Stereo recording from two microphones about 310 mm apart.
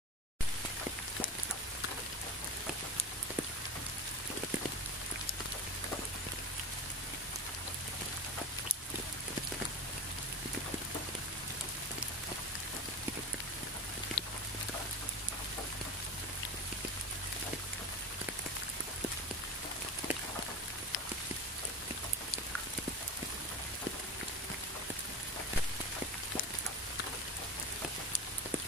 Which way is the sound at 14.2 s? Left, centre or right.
Left.